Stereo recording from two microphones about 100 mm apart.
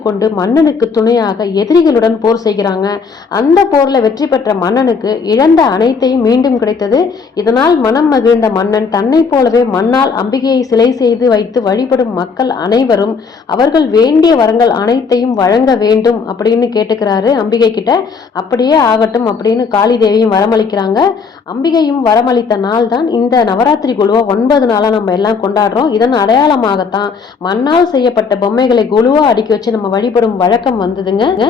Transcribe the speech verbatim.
கொண்டு மன்னனுக்கு துணையாக எதிரிகளுடன் போர் செய்கிறாங்க. அந்த போர்ல வெற்றி பெற்ற மன்னனுக்கு இழந்த அனைத்தையும் மீண்டும் கிடைத்தது. இதனால் மனம் மகிழ்ந்த மன்னன் தன்னை போலவே மண்ணால் அம்பிகையை சிலை செய்து வைத்து வழிபடும் மக்கள் அனைவரும் அவர்கள் வேண்டிய வரங்கள் அனைத்தையும் வழங்க வேண்டும் அப்படின்னு கேட்டுக்கிறாரு அம்பிகை கிட்ட. அப்படியே ஆகட்டும் அப்படின்னு காளி தேவியும் வரமளிக்கிறாங்க. அம்பிகையும் வரமளித்த நாள் தான் இந்த நவராத்திரி குழுவா ஒன்பது நாளா நம்ம எல்லாம் கொண்டாடுறோம். இதன் அடையாளமாகத்தான் மண்ணால் செய்யப்பட்ட பொம்மைகளை குழுவா அடுக்கி வச்சு நம்ம வழிபடும் வழக்கம் வந்ததுங்க.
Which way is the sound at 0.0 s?
35° left (ahead or behind).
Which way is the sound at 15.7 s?
40° left (ahead or behind).